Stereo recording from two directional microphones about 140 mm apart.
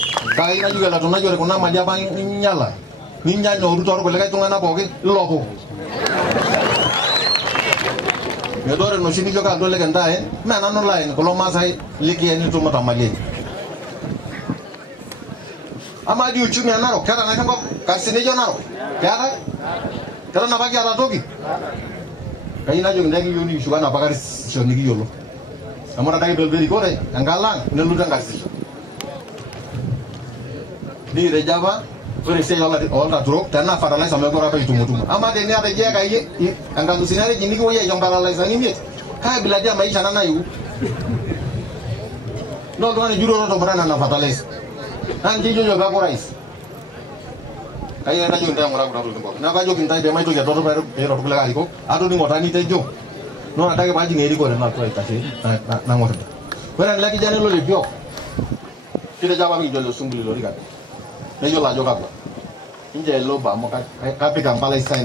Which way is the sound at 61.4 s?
25° right (ahead or behind).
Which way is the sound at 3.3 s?
20° right (ahead or behind).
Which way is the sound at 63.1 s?
20° right (ahead or behind).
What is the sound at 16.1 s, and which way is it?
A man's voice, 20° right (ahead or behind).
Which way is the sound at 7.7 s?
40° left (ahead or behind).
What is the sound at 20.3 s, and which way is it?
A man's voice, 20° right (ahead or behind).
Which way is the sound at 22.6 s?
20° right (ahead or behind).